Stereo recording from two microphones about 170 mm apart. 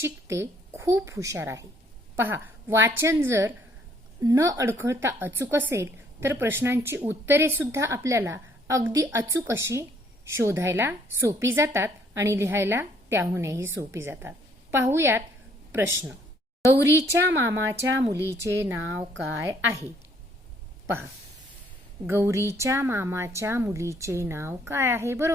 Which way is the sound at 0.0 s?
15° right (ahead or behind).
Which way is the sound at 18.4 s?
10° right (ahead or behind).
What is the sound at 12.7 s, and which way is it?
A woman's voice, 15° right (ahead or behind).